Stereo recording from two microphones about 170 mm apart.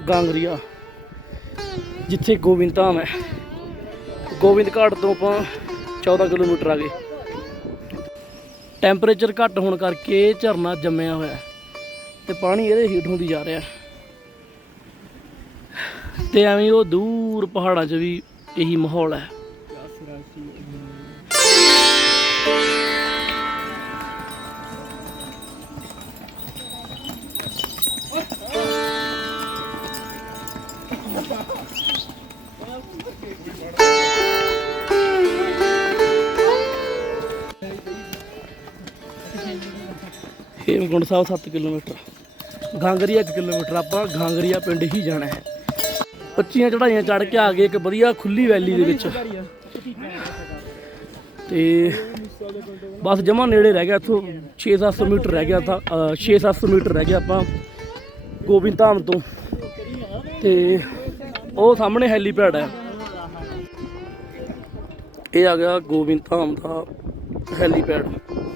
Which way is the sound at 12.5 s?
15° right (ahead or behind).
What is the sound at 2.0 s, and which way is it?
Speech, 25° right (ahead or behind).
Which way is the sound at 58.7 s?
20° right (ahead or behind).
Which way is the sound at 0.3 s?
20° right (ahead or behind).